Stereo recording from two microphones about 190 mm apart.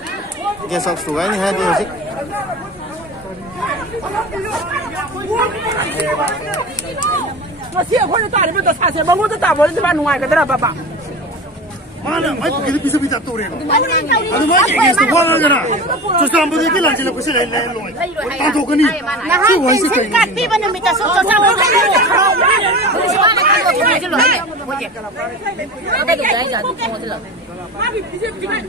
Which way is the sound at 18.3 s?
25° left (ahead or behind).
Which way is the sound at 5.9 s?
10° left (ahead or behind).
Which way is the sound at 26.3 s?
20° right (ahead or behind).